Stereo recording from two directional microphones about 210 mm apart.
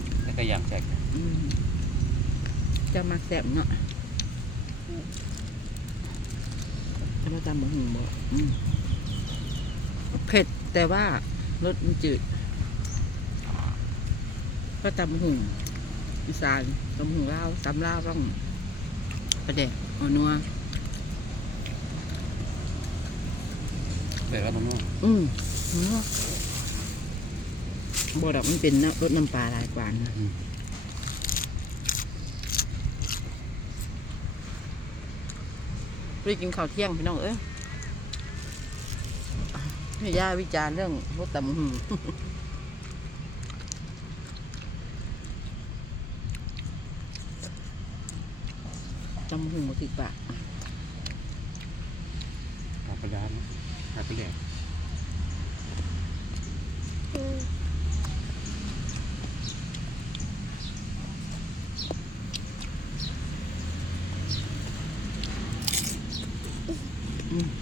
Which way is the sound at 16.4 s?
50° left (ahead or behind).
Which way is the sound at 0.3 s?
30° right (ahead or behind).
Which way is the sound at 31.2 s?
40° left (ahead or behind).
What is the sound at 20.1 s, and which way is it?
Speech, 55° left (ahead or behind).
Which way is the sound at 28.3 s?
40° left (ahead or behind).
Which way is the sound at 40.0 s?
Centre (ahead or behind).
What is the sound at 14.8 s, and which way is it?
Speech, 50° left (ahead or behind).